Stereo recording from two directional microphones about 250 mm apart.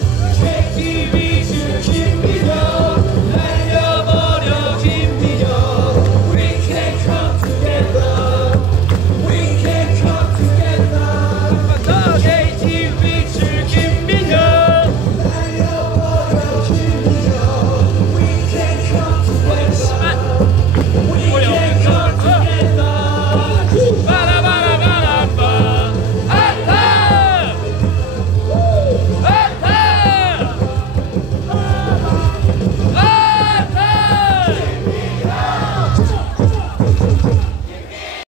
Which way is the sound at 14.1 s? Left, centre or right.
Left.